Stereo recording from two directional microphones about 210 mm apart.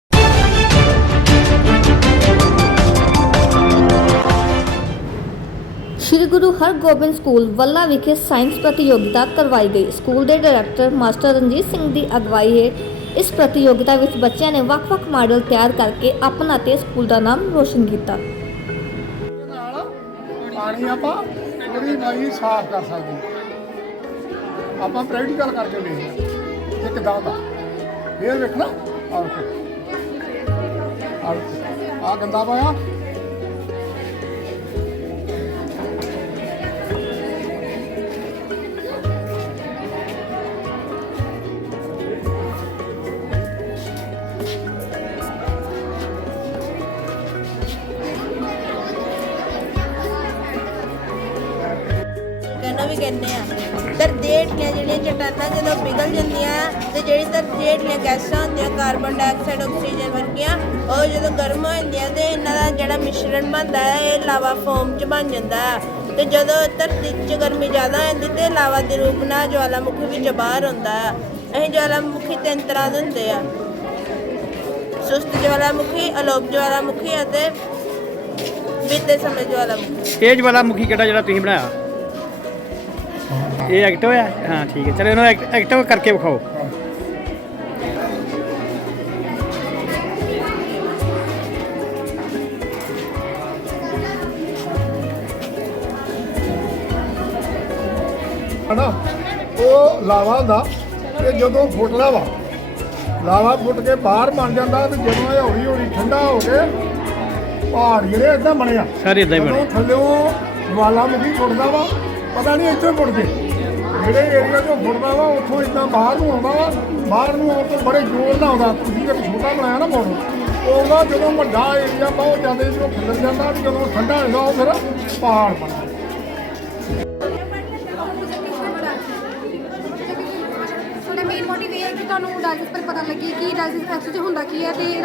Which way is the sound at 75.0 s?
Centre (ahead or behind).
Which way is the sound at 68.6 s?
5° right (ahead or behind).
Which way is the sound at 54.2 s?
5° left (ahead or behind).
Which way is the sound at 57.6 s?
Centre (ahead or behind).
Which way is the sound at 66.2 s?
5° right (ahead or behind).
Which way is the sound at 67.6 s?
5° right (ahead or behind).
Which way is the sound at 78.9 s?
Centre (ahead or behind).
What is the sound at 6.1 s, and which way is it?
A woman's voice, 25° left (ahead or behind).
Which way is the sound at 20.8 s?
Centre (ahead or behind).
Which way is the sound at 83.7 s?
5° right (ahead or behind).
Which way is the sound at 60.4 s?
Centre (ahead or behind).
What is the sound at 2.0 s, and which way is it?
Music, centre (ahead or behind).